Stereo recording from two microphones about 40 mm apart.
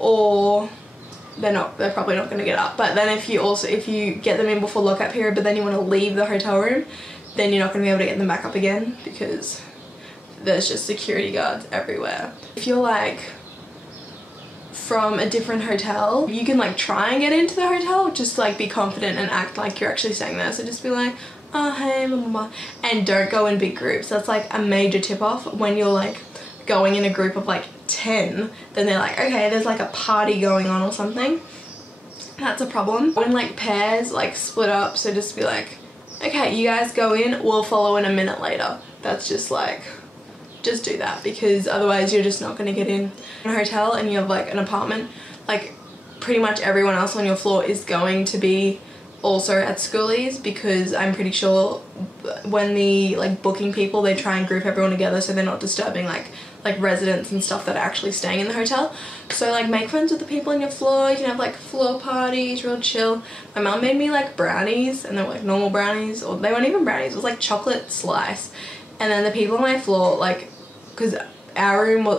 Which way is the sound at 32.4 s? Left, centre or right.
Centre.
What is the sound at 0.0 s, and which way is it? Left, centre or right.
Speech, centre.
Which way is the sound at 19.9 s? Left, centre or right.
Left.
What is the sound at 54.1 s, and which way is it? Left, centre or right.
Speech, centre.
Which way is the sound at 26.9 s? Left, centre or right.
Centre.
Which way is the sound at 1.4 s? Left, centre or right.
Centre.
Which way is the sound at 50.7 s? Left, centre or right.
Left.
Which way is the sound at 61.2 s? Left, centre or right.
Centre.